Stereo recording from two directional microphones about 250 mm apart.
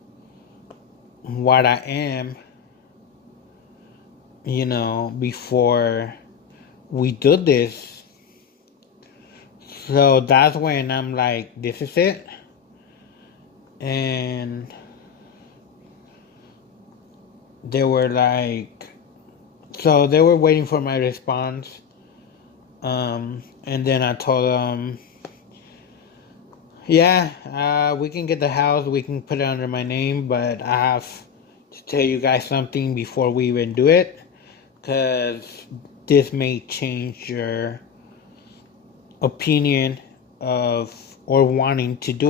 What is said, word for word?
what I am, you know, before we do this. So that's when I'm like, this is it. And they were like, so they were waiting for my response. Um, and then I told them, yeah, uh, we can get the house, we can put it under my name, but I have to tell you guys something before we even do it, because this may change your opinion of or wanting to do it.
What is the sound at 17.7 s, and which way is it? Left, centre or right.
Speech, left.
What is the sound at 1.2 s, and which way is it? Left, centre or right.
Speech, left.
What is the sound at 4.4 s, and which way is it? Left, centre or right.
Speech, left.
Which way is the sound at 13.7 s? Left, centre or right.
Left.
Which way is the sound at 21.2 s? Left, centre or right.
Left.